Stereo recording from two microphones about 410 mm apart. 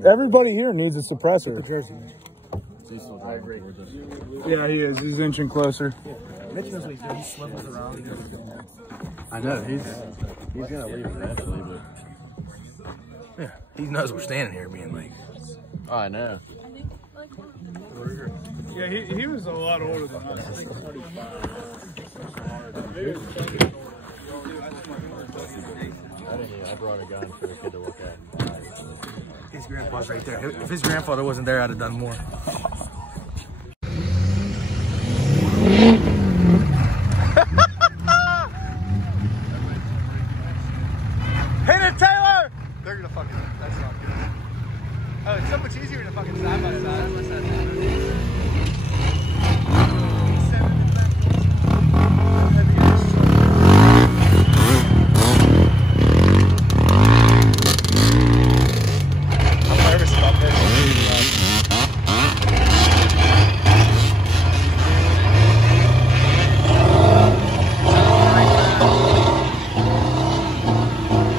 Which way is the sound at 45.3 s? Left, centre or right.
Centre.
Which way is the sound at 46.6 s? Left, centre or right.
Right.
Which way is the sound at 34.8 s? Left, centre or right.
Centre.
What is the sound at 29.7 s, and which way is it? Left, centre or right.
Speech, centre.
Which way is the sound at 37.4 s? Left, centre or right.
Centre.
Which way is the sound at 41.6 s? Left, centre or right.
Centre.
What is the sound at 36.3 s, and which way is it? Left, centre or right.
Roaring cats, right.